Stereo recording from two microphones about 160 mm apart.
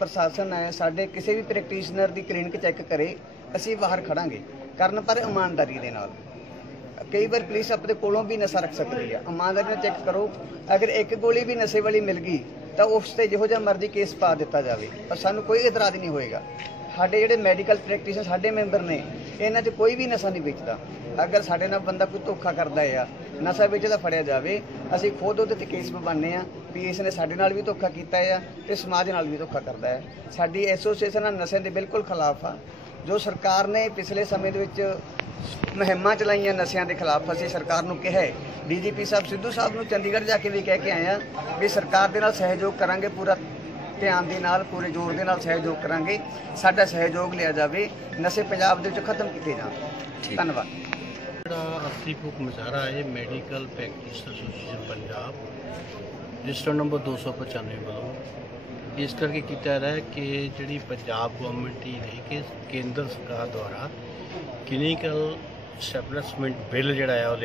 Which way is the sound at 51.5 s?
5° left (ahead or behind).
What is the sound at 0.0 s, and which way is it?
Speech, 35° left (ahead or behind).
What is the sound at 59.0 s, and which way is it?
Speech, centre (ahead or behind).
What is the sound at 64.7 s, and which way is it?
Speech, centre (ahead or behind).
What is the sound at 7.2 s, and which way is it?
Speech, 35° left (ahead or behind).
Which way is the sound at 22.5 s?
35° left (ahead or behind).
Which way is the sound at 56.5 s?
Centre (ahead or behind).